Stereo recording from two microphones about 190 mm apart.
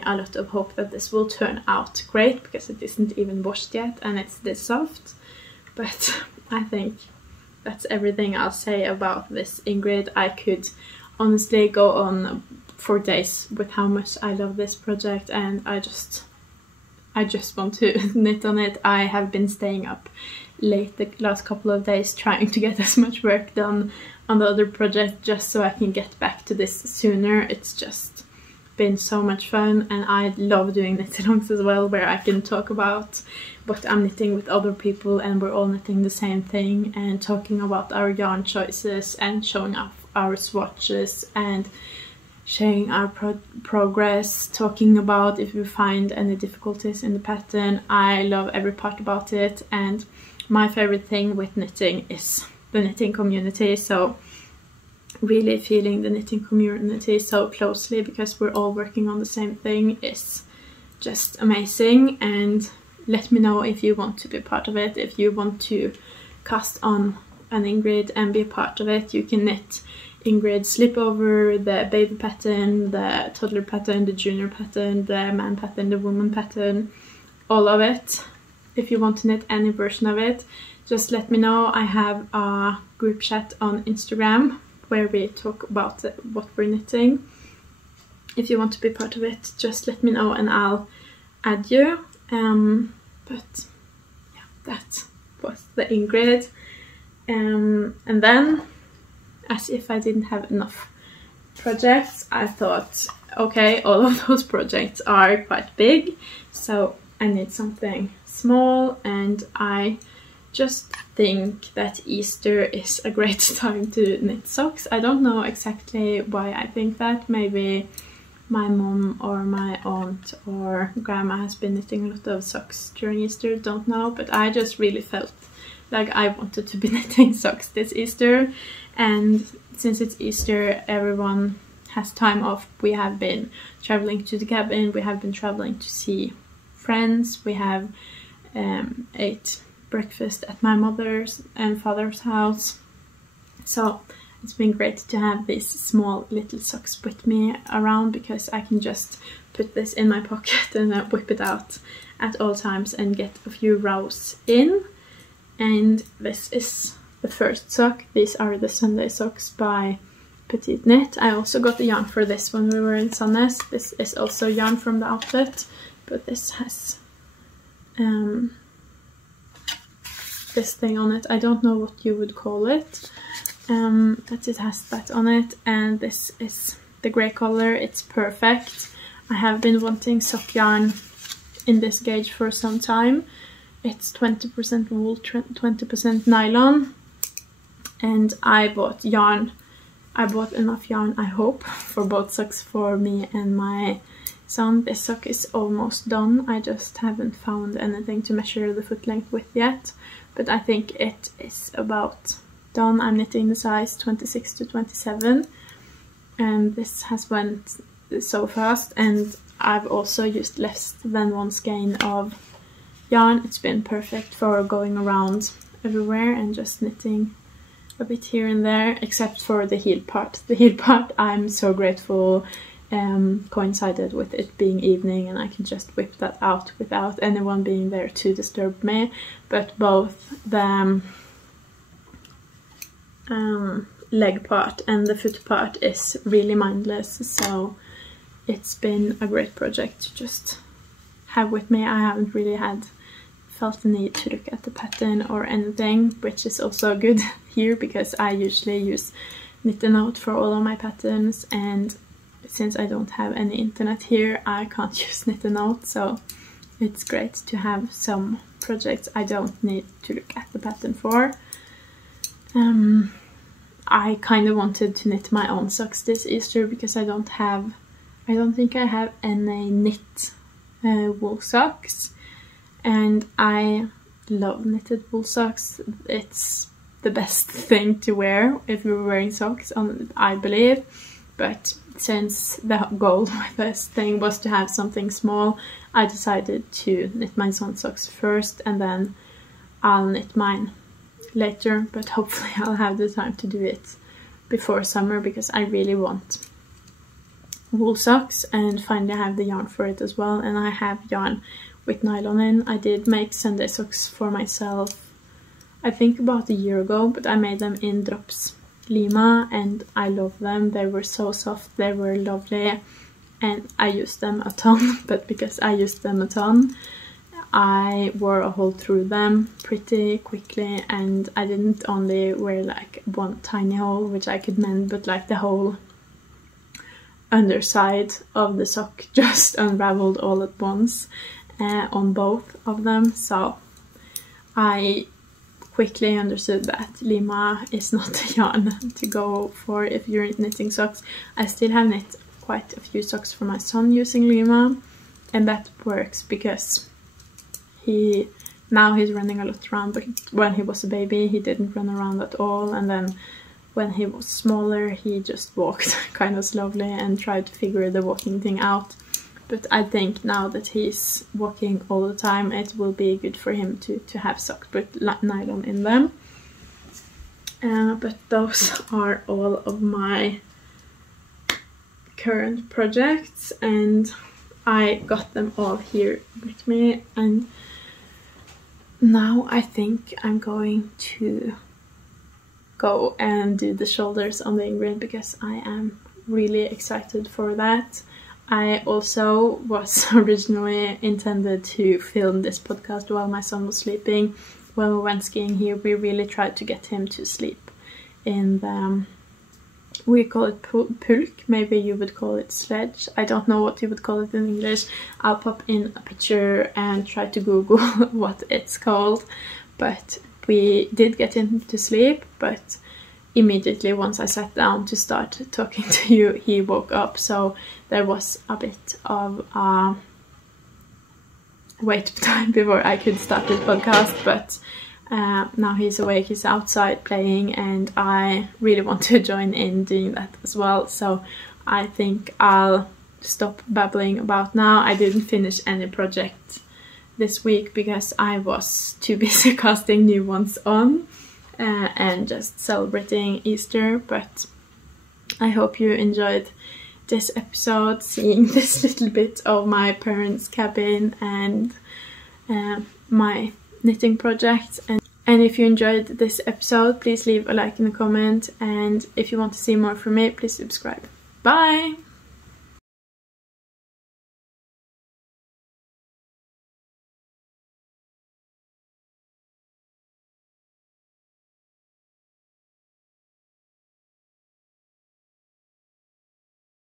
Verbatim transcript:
a lot of hope that this will turn out great, because it isn't even washed yet and it's this soft. But I think that's everything I'll say about this Ingrid. I could honestly go on for days with how much I love this project, and I just I just want to knit on it. I have been staying up late the last couple of days trying to get as much work done on the other project just so I can get back to this sooner. It's just been so much fun, and I love doing knit-alongs as well, where I can talk about what I'm knitting with other people and we're all knitting the same thing and talking about our yarn choices and showing off our swatches and sharing our pro progress, talking about if we find any difficulties in the pattern. I love every part about it, and my favorite thing with knitting is the knitting community. So really feeling the knitting community so closely, because we're all working on the same thing, is just amazing. And let me know if you want to be part of it. If you want to cast on an Ingrid and be a part of it, you can knit Ingrid Slipover, the baby pattern, the toddler pattern, the junior pattern, the man pattern, the woman pattern, all of it. If you want to knit any version of it, just let me know. I have a group chat on Instagram where we talk about what we're knitting. If you want to be part of it, just let me know and I'll add you. Um, but yeah, that was the Ingrid. Um, and then, as if I didn't have enough projects, I thought, okay, all of those projects are quite big, so I need something small, and I just think that Easter is a great time to knit socks. I don't know exactly why I think that. Maybe my mom or my aunt or grandma has been knitting a lot of socks during Easter, don't know, but I just really felt like I wanted to be knitting socks this Easter. And since it's Easter, everyone has time off. We have been traveling to the cabin, we have been traveling to see friends, we have um, ate breakfast at my mother's and father's house. So it's been great to have these small little socks with me around, because I can just put this in my pocket and uh, whip it out at all times and get a few rows in. And this is the first sock. These are the Sunday socks by Petite Knit. I also got the yarn for this when we were in Sandnes. This is also yarn from the outlet, but this has um, this thing on it. I don't know what you would call it, um, but it has that on it, and this is the grey color. It's perfect. I have been wanting sock yarn in this gauge for some time. It's twenty percent wool, twenty percent nylon, and I bought yarn. I bought enough yarn, I hope, for both socks for me and my son. This sock is almost done. I just haven't found anything to measure the foot length with yet, but I think it is about done. I'm knitting the size twenty-six to twenty-seven, and this has went so fast, and I've also used less than one skein of yarn. It's been perfect for going around everywhere and just knitting a bit here and there, except for the heel part. The heel part, I'm so grateful um, coincided with it being evening, and I can just whip that out without anyone being there to disturb me. But both the um, leg part and the foot part is really mindless, so it's been a great project to just have with me. I haven't really had felt the need to look at the pattern or anything, which is also good here because I usually use Knit a Note for all of my patterns, and since I don't have any internet here I can't use Knit a Note, so it's great to have some projects I don't need to look at the pattern for. Um, I kind of wanted to knit my own socks this Easter because I don't have, I don't think I have any knit uh, wool socks, and I love knitted wool socks. It's the best thing to wear if you're wearing socks on, I believe, but since the goal with this thing was to have something small, I decided to knit my son socks first and then I'll knit mine later, but hopefully I'll have the time to do it before summer because I really want wool socks, and finally I have the yarn for it as well, and I have yarn with nylon in. I did make Sunday socks for myself I think about a year ago, but I made them in Drops Lima and I love them. They were so soft, they were lovely, and I used them a ton, but because I used them a ton I wore a hole through them pretty quickly, and I didn't only wear like one tiny hole which I could mend, but like the whole underside of the sock just unraveled all at once uh, on both of them, so I quickly understood that Lima is not a yarn to go for if you're knitting socks. I still have knit quite a few socks for my son using Lima, and that works because he now he's running a lot around, but when he was a baby he didn't run around at all, and then when he was smaller he just walked kind of slowly and tried to figure the walking thing out. But I think now that he's walking all the time it will be good for him to, to have socks with nylon in them. Uh, but those are all of my current projects, and I got them all here with me, and now I think I'm going to go and do the shoulders on the Ingrid because I am really excited for that. I also was originally intended to film this podcast while my son was sleeping. When we went skiing here we really tried to get him to sleep in the, um, we call it pulk, maybe you would call it sledge, I don't know what you would call it in English. I'll pop in a picture and try to Google what it's called, but we did get him to sleep, but immediately once I sat down to start talking to you he woke up, so there was a bit of a wait time before I could start the podcast, but uh, now he's awake, he's outside playing, and I really want to join in doing that as well, so I think I'll stop babbling about now. I didn't finish any project this week because I was too busy casting new ones on uh, and just celebrating Easter, but I hope you enjoyed this episode, seeing this little bit of my parents' cabin and uh, my knitting projects. And, and if you enjoyed this episode, please leave a like and a comment, and if you want to see more from me, please subscribe. Bye!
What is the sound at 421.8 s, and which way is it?
Speech, 10° left (ahead or behind).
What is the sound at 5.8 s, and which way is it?
Speech, 5° left (ahead or behind).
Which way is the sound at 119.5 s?
5° left (ahead or behind).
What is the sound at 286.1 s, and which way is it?
Speech, 10° left (ahead or behind).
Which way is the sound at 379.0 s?
10° left (ahead or behind).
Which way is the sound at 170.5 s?
15° left (ahead or behind).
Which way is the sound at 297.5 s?
10° left (ahead or behind).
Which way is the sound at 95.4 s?
5° left (ahead or behind).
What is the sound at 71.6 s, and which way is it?
Speech, 10° left (ahead or behind).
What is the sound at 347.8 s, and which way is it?
Speech, 10° left (ahead or behind).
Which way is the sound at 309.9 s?
10° left (ahead or behind).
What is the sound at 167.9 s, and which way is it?
Speech, 15° left (ahead or behind).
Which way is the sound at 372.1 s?
5° left (ahead or behind).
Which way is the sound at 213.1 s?
10° left (ahead or behind).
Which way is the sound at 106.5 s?
5° left (ahead or behind).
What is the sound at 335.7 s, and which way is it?
Speech, 10° left (ahead or behind).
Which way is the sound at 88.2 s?
10° left (ahead or behind).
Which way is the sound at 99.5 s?
5° left (ahead or behind).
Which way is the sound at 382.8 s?
10° left (ahead or behind).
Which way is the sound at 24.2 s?
10° left (ahead or behind).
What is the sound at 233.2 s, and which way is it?
Speech, 10° left (ahead or behind).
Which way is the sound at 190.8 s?
10° left (ahead or behind).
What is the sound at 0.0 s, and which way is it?
Speech, 5° left (ahead or behind).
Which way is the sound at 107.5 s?
10° left (ahead or behind).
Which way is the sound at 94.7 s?
10° left (ahead or behind).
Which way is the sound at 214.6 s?
15° left (ahead or behind).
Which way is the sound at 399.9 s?
10° left (ahead or behind).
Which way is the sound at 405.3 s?
15° left (ahead or behind).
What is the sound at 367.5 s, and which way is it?
Speech, centre (ahead or behind).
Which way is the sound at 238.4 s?
10° left (ahead or behind).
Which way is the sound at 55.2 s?
10° left (ahead or behind).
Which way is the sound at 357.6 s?
10° left (ahead or behind).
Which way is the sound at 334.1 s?
10° left (ahead or behind).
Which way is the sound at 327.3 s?
15° left (ahead or behind).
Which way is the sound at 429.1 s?
10° left (ahead or behind).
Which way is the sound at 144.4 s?
10° left (ahead or behind).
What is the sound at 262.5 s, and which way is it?
Speech, 10° left (ahead or behind).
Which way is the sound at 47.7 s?
10° left (ahead or behind).